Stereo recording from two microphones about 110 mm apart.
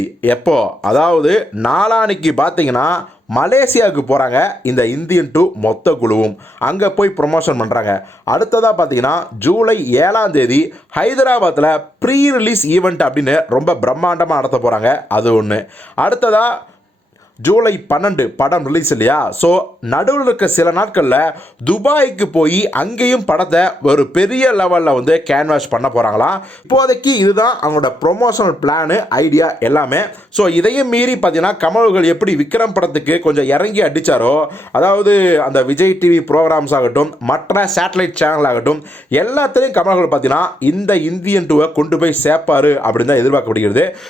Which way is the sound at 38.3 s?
20° left (ahead or behind).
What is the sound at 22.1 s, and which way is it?
Speech, 15° left (ahead or behind).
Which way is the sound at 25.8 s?
15° left (ahead or behind).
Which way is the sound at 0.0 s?
15° left (ahead or behind).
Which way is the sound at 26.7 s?
40° left (ahead or behind).